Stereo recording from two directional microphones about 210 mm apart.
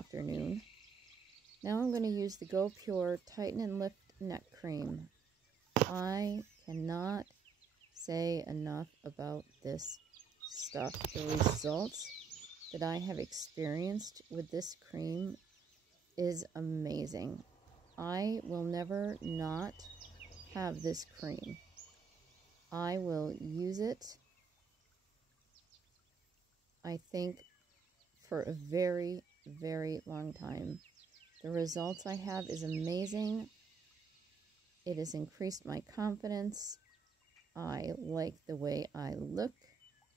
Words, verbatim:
afternoon. Now I'm going to use the Go Pure Tighten and Lift Neck Cream. I cannot say enough about this stuff. The results that I have experienced with this cream is amazing. I will never not have this cream. I will use it, I think, for a very, very long time. The results I have is amazing. It has increased my confidence. I like the way I look.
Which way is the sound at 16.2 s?
15° right (ahead or behind).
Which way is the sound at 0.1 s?
15° right (ahead or behind).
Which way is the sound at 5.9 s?
15° right (ahead or behind).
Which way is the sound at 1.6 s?
15° right (ahead or behind).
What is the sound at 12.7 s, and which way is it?
Speech, 15° right (ahead or behind).